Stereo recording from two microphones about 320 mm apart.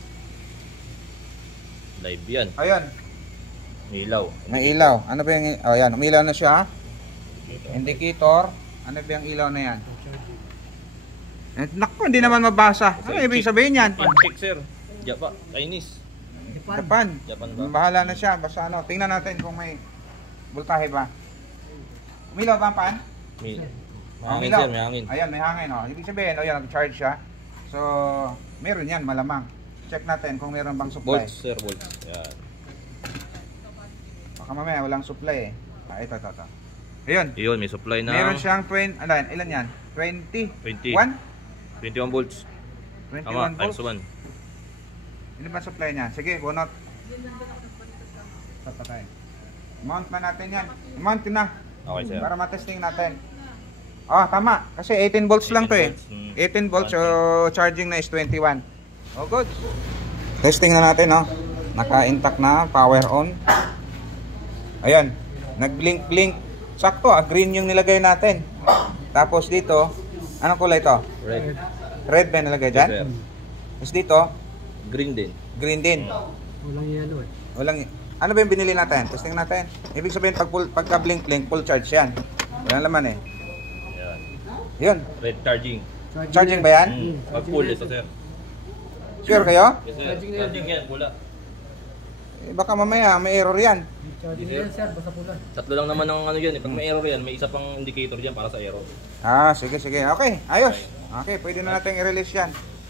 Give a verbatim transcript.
Live yan. Ayan. May ilaw. May ilaw. Ano ba yung... Oh, yan. Umilaw na siya. Indicator. Ano ba yung ilaw na yan? Eh, naku, hindi naman mabasa. Ano ibig sabihin yan? Japan check, sir. Japan. Chinese. Japan. Japan ba? Bahala na siya. Basta ano. Tingnan natin kung may voltahe ba. Umilaw ba ang pan? May, may hangin, sir. May hangin. Ayan, may hangin. Oh. Ibig sabihin, oh, yan, nag-charge siya. So, meron yan, malamang. Check natin kung meron bang supply. Volts, sir. Volts. Yan. Baka mamaya, walang supply eh. Ah, ito, ito, ito. Ayun. Ayun, may supply na. Meron siyang twenty, ano yan? Ilan yan? twenty? twenty-one? twenty-one volts. twenty-one volts? Times one. Ano ba supply niya? Sige, bunot. Patay. Mount na natin yan. Mount na. Okay, sir. Para matesting natin. Ah, tama. Kasi eighteen volts lang to eh. eighteen volts, so charging na is twenty-one. Oh, good. Testing na natin, no? Naka-intact na, power on. Ayan. Nag-blink-blink. Sakto, ah, green yung nilagay natin. Tapos dito, anong kulay ito? Red. Red ba nilagay dyan? Yes, tapos dito? Green din. Green din. Walang yellow eh. Walang, ano ba yung binili natin? Testing natin. Ibig sabihin, pag pagka-blink-blink, full charge yan. Walang laman eh. Yan. Yun. Red charging. Charging, charging ba yan? Mm. Pag full ito, sir. Sure kayo? Yes, sir. Charging, charging yan, pula. Eh, baka mamaya, may error yan. Charging yan, sir. Basta pula. Tatlo lang naman ng ano yan. Pag may error yan, may isa pang indicator dyan para sa error. Ah, sige, sige. Okay, ayos. Okay, pwede na natin i-release yan.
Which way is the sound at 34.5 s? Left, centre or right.
Centre.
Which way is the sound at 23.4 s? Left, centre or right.
Centre.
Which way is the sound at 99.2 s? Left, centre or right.
Centre.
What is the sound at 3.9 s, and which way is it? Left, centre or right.
Speech, centre.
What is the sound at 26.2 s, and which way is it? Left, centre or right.
Speech, centre.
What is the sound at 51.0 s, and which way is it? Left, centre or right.
A man's voice, centre.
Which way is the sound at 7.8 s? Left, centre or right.
Centre.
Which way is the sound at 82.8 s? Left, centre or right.
Centre.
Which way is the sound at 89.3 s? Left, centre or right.
Centre.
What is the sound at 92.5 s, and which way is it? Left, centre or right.
Speech, centre.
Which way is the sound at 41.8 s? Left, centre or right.
Centre.